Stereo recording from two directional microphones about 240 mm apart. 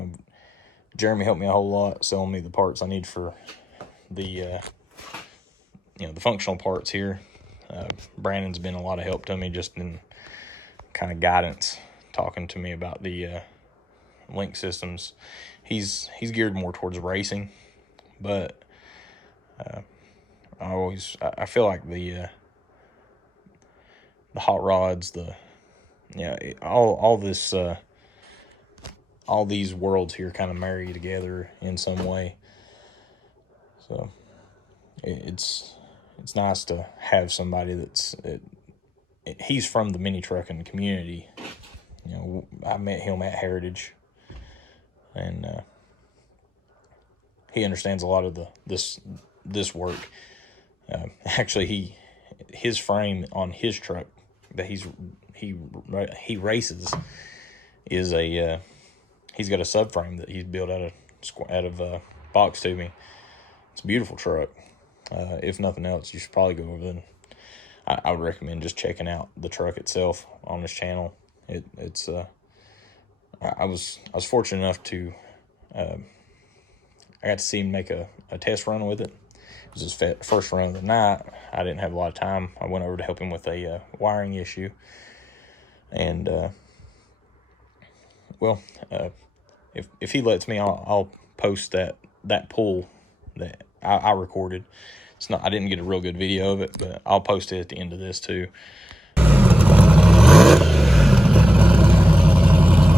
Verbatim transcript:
Jeremy helped me a whole lot selling me the parts I need for the, uh, you know, the functional parts here. Uh, Brandon's been a lot of help to me just in kind of guidance, talking to me about the uh, link systems. He's he's geared more towards racing, but uh, I always I feel like the uh, the hot rods, the yeah, all all this uh, all these worlds here kind of marry together in some way. So it, it's it's nice to have somebody that's it, it, he's from the mini trucking community. You know, I met him at Heritage, and uh, he understands a lot of the this this work. Uh, actually, he his frame on his truck that he's he he races is a uh, he's got a subframe that he's built out of out of uh, box tubing. It's a beautiful truck. Uh, if nothing else, you should probably go over there. I, I would recommend just checking out the truck itself on his channel. It it's uh I was I was fortunate enough to uh, I got to see him make a, a test run with it. It was his first run of the night. I didn't have a lot of time. I went over to help him with a uh, wiring issue, and uh, well, uh, if if he lets me, I'll, I'll post that that pull that I, I recorded. It's not I didn't get a real good video of it, but I'll post it at the end of this too.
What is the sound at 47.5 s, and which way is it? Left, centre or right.
Speech, centre.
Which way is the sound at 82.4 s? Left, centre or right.
Centre.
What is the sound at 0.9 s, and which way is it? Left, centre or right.
Speech, left.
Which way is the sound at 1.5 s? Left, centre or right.
Centre.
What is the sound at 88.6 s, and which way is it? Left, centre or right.
Speech, centre.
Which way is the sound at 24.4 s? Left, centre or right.
Centre.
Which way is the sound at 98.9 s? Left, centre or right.
Centre.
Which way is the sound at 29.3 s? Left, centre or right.
Centre.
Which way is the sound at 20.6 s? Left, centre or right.
Centre.